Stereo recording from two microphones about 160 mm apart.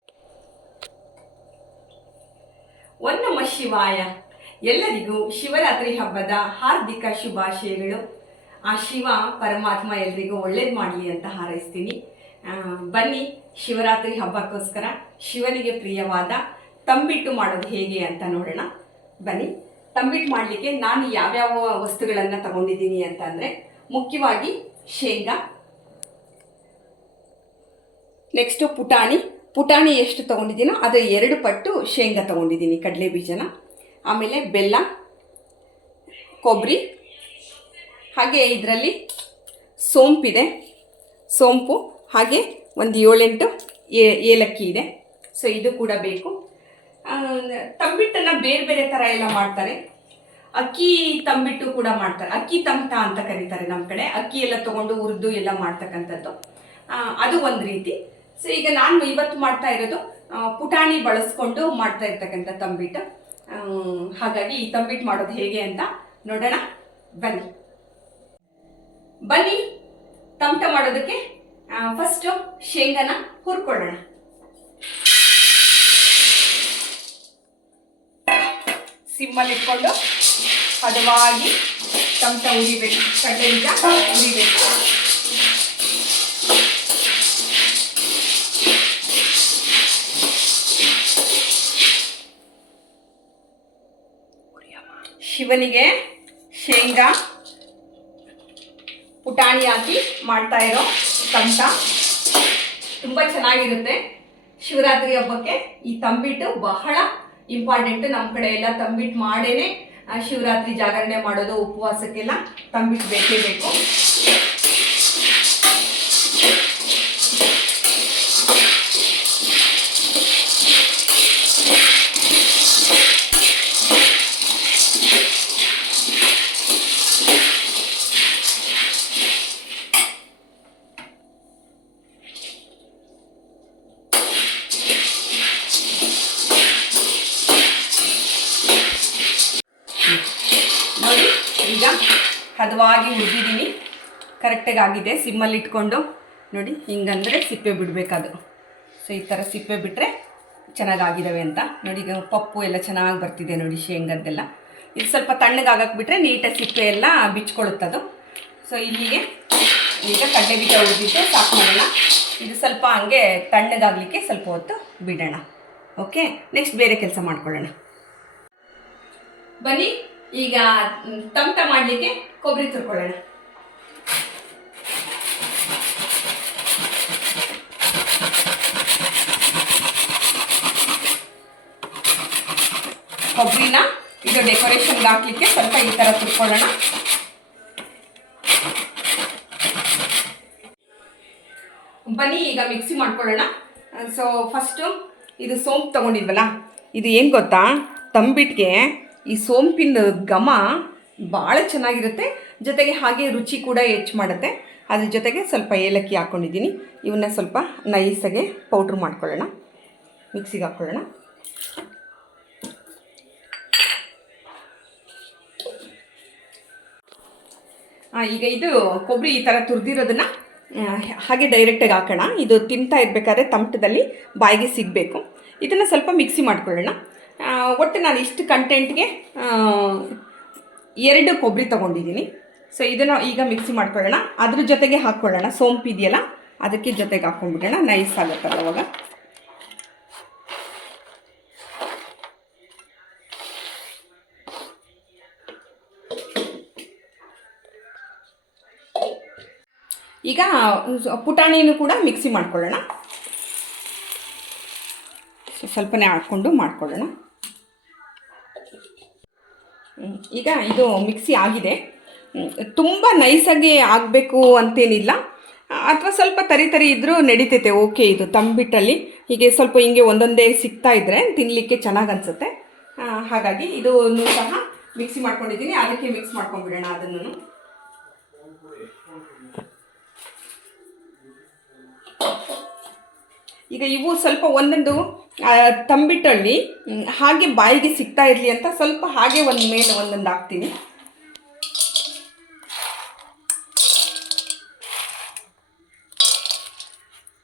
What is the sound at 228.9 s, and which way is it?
A woman's voice, 25° left (ahead or behind).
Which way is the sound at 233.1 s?
15° left (ahead or behind).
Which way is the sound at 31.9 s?
40° left (ahead or behind).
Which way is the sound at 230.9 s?
35° left (ahead or behind).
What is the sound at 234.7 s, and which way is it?
A woman's voice, 35° left (ahead or behind).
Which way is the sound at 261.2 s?
30° left (ahead or behind).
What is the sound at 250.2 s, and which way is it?
A woman's voice, 25° left (ahead or behind).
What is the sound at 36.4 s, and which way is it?
A woman's voice, 25° left (ahead or behind).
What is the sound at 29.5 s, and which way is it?
A woman's voice, 35° left (ahead or behind).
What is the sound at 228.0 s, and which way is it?
A woman's voice, 15° left (ahead or behind).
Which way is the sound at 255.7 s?
40° left (ahead or behind).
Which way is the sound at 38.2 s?
25° left (ahead or behind).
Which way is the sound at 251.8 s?
25° left (ahead or behind).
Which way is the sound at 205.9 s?
Centre (ahead or behind).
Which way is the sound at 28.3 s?
55° left (ahead or behind).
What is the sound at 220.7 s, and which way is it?
A woman's voice, 25° left (ahead or behind).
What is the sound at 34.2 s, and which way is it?
Speech, 35° left (ahead or behind).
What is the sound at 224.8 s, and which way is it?
A woman's voice, 5° left (ahead or behind).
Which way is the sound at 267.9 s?
35° left (ahead or behind).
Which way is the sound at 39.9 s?
25° left (ahead or behind).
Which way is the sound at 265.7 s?
Centre (ahead or behind).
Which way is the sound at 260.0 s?
20° left (ahead or behind).